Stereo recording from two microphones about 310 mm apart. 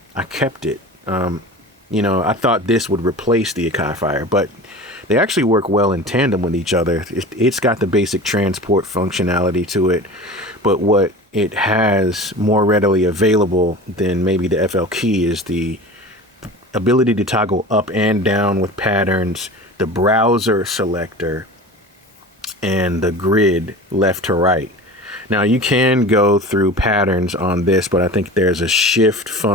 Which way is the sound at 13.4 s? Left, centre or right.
Right.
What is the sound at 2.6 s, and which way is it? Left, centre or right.
Speech, centre.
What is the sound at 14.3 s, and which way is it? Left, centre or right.
Speech, centre.